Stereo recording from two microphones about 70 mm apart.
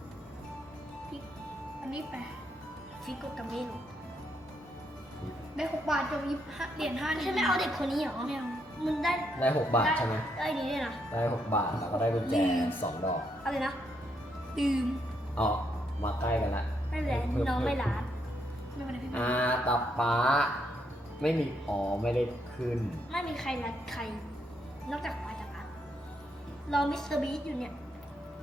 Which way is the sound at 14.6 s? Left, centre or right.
Centre.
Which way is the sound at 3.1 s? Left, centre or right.
Centre.